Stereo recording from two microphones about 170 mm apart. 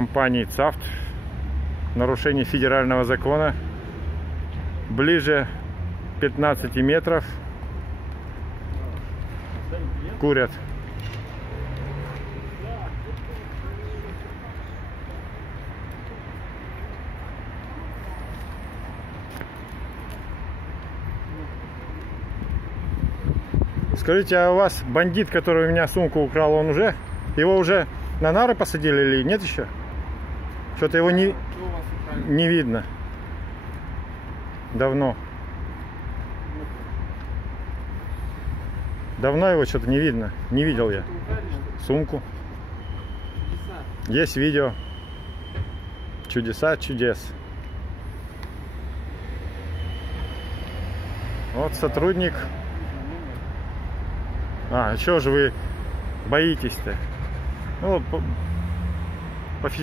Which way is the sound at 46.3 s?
20° left (ahead or behind).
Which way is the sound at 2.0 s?
15° left (ahead or behind).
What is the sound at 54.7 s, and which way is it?
Speech, 20° left (ahead or behind).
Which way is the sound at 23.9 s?
20° left (ahead or behind).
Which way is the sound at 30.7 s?
20° left (ahead or behind).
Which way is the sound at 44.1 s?
20° left (ahead or behind).